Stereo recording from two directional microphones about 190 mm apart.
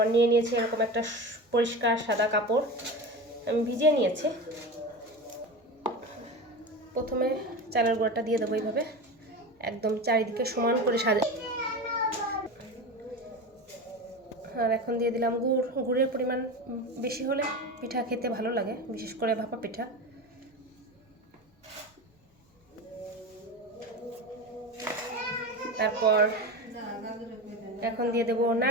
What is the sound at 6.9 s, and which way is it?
A woman's voice, 50° right (ahead or behind).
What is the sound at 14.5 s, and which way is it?
A woman's voice, 55° right (ahead or behind).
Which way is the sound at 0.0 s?
70° right (ahead or behind).